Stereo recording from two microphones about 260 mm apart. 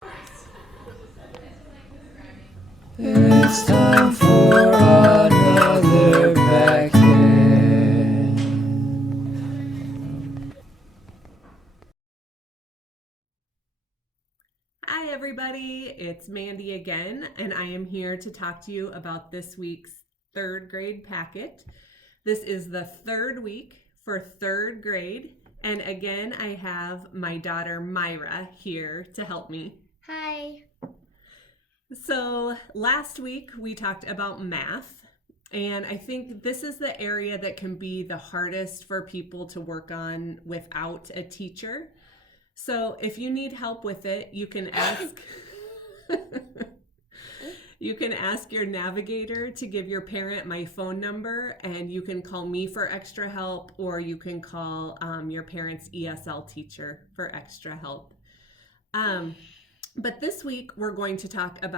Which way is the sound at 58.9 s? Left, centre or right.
Left.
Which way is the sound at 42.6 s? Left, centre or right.
Left.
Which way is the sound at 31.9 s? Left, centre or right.
Left.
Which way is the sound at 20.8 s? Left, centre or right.
Left.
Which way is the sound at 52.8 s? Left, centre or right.
Left.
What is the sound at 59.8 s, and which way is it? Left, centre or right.
Speech, left.